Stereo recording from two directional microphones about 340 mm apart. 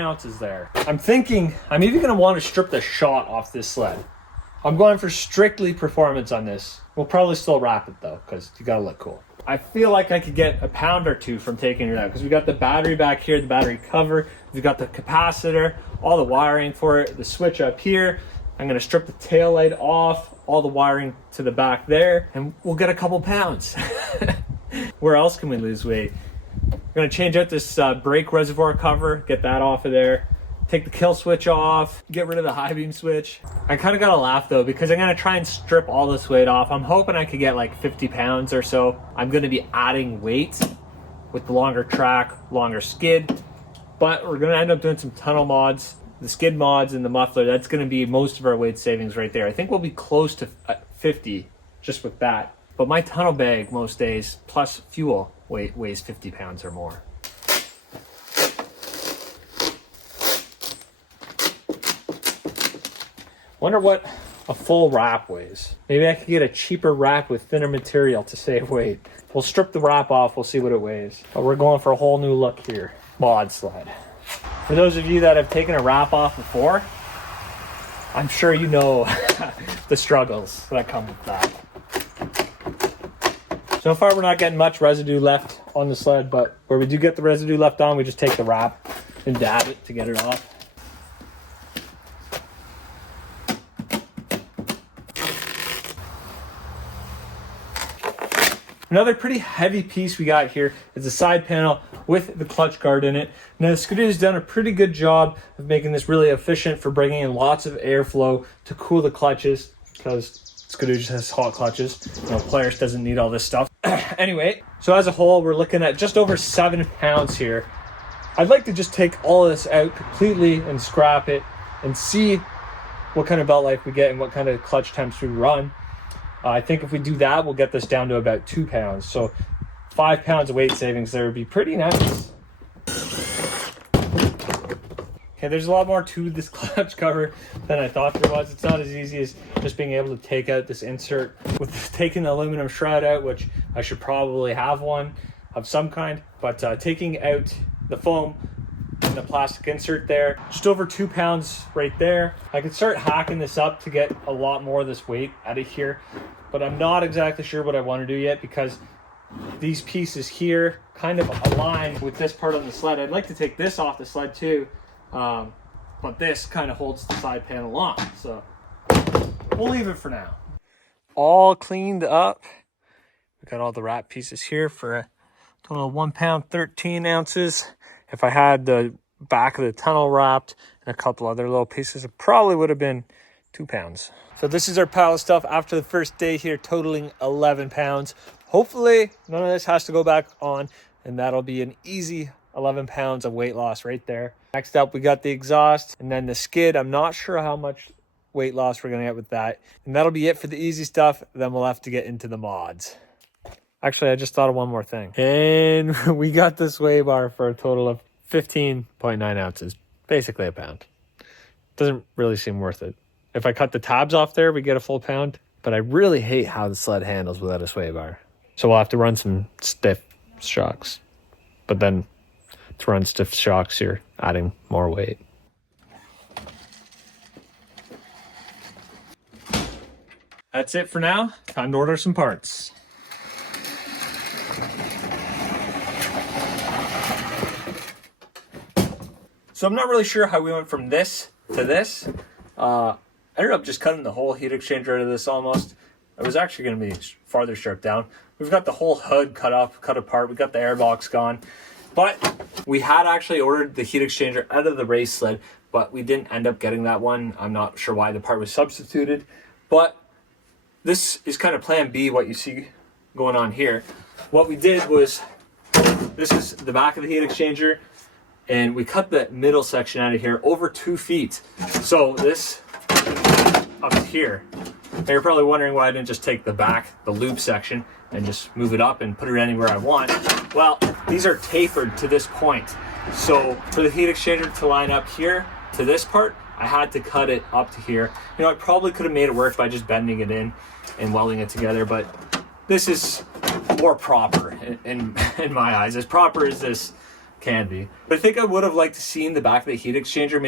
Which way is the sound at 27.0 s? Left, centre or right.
Centre.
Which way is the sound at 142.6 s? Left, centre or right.
Centre.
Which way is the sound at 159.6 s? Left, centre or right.
Centre.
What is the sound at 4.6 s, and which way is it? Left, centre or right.
Speech, centre.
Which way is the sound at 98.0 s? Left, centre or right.
Centre.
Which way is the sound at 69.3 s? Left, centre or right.
Centre.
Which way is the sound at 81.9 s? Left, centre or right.
Centre.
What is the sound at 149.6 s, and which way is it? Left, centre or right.
Speech, centre.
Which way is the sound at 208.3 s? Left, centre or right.
Centre.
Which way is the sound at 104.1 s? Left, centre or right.
Centre.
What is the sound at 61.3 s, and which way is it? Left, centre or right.
Typewriter, centre.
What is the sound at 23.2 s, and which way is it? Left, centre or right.
Speech, centre.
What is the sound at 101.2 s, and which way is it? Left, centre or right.
Speech, centre.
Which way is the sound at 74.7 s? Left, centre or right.
Centre.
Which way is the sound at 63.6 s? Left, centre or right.
Centre.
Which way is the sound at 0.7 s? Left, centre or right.
Centre.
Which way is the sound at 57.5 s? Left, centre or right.
Centre.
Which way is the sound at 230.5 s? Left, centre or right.
Centre.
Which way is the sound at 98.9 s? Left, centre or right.
Centre.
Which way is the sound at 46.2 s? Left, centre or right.
Centre.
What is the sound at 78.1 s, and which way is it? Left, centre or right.
Speech, centre.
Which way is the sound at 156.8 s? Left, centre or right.
Centre.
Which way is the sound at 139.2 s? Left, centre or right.
Centre.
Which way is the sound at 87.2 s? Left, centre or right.
Centre.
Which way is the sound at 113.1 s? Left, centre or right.
Centre.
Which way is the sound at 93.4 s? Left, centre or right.
Centre.